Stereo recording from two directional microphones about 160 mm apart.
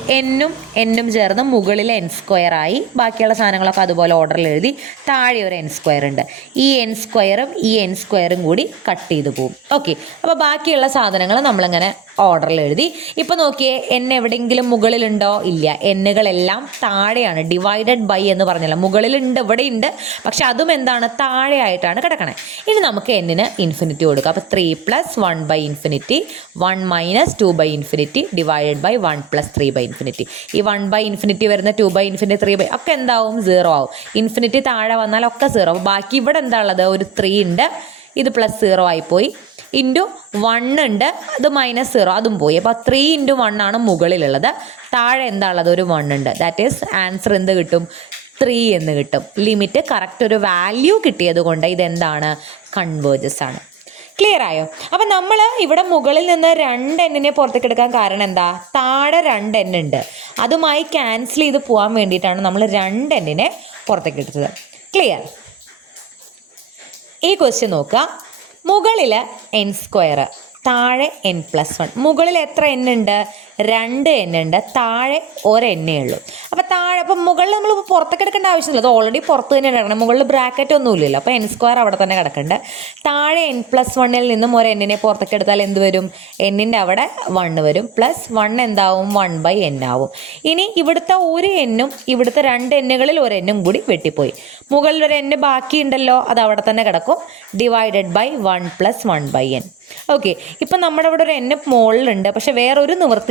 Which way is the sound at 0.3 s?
35° right (ahead or behind).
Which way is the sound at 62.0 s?
40° right (ahead or behind).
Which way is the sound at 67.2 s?
40° right (ahead or behind).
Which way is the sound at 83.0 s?
40° right (ahead or behind).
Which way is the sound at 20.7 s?
45° right (ahead or behind).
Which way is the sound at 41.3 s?
40° right (ahead or behind).